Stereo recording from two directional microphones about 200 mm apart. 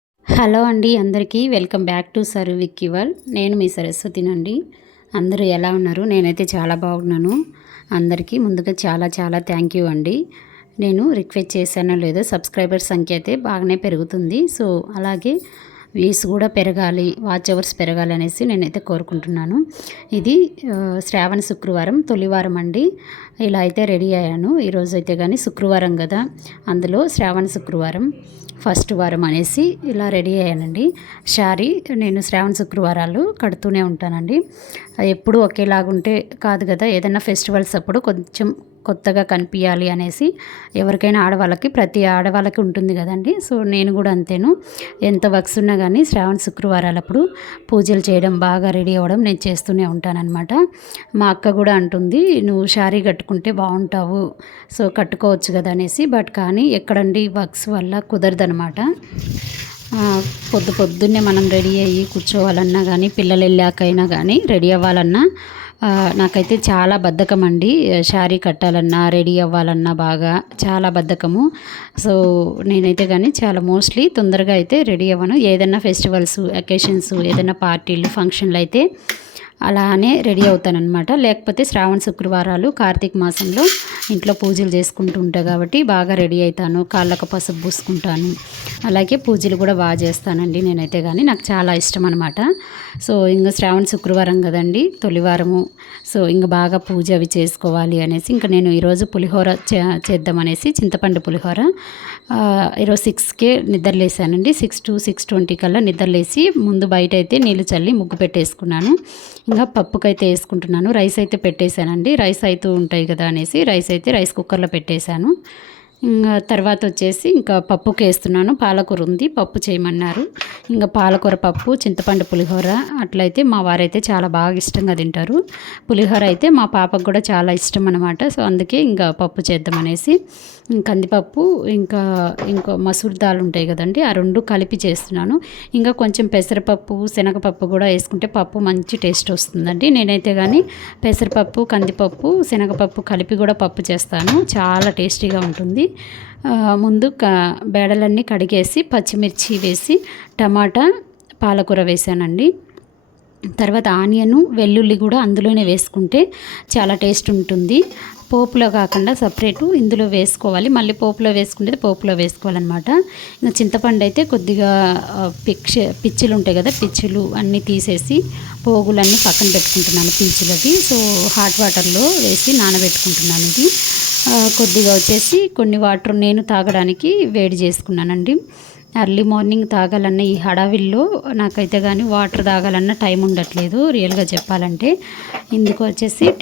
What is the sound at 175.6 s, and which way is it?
Speech, 40° left (ahead or behind).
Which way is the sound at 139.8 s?
45° left (ahead or behind).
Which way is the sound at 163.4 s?
45° left (ahead or behind).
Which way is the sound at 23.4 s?
40° left (ahead or behind).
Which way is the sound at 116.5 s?
40° left (ahead or behind).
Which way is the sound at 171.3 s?
40° left (ahead or behind).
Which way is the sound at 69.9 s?
45° left (ahead or behind).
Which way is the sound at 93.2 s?
40° left (ahead or behind).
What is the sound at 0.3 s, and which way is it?
A woman's voice, 40° left (ahead or behind).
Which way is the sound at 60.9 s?
40° left (ahead or behind).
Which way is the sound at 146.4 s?
40° left (ahead or behind).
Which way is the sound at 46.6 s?
45° left (ahead or behind).